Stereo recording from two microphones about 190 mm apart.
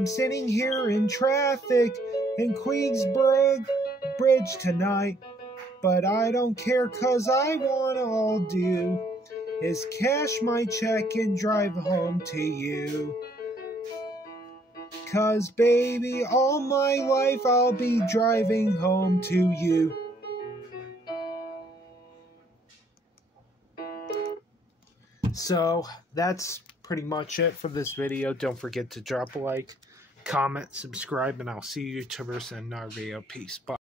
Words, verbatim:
I'm sitting here in traffic in Queensborough Bridge tonight, but I don't care, cause I wanna all do is cash my check and drive home to you. Cause baby, all my life I'll be driving home to you. So that's pretty much it for this video. Don't forget to drop a like, comment, subscribe, and I'll see you YouTubers in our video. Peace. Bye.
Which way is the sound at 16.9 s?
15° left (ahead or behind).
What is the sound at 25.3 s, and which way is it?
Speech, 20° left (ahead or behind).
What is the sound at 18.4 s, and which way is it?
Speech, 55° left (ahead or behind).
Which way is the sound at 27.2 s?
40° left (ahead or behind).